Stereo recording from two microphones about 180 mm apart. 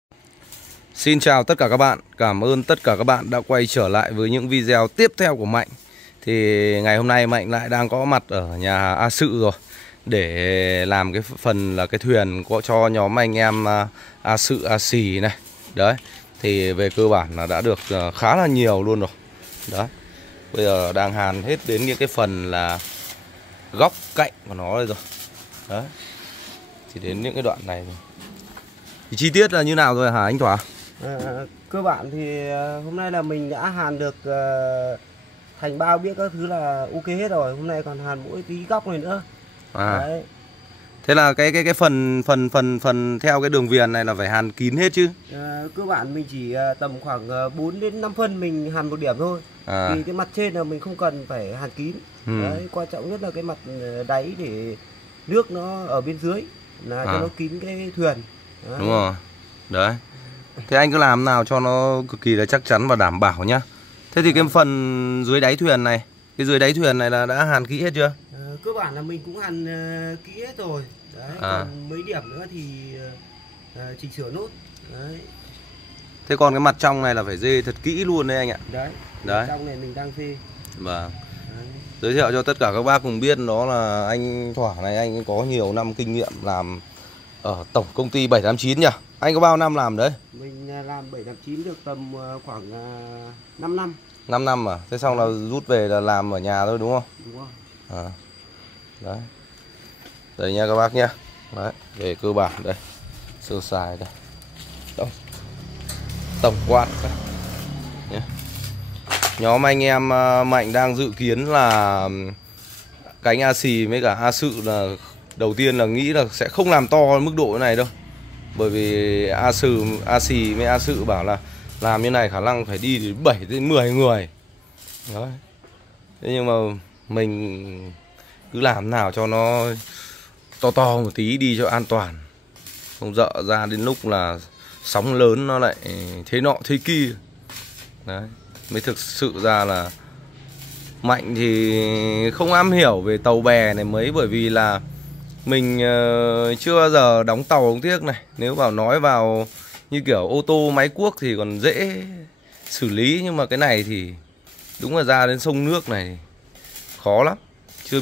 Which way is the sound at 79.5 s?
60° right (ahead or behind).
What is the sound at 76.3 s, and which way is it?
Speech, 15° right (ahead or behind).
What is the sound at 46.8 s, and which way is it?
Speech, 30° right (ahead or behind).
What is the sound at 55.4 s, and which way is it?
Speech, 15° right (ahead or behind).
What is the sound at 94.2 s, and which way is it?
A man's voice, centre (ahead or behind).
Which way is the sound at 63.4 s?
15° left (ahead or behind).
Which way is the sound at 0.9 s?
Centre (ahead or behind).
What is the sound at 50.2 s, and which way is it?
Speech, 50° right (ahead or behind).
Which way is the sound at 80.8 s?
5° right (ahead or behind).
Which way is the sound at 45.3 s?
55° right (ahead or behind).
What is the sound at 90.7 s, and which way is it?
Speech, 40° right (ahead or behind).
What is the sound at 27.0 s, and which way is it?
Speech, 5° left (ahead or behind).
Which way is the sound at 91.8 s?
20° right (ahead or behind).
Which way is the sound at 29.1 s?
5° left (ahead or behind).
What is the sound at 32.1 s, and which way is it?
Speech, 5° right (ahead or behind).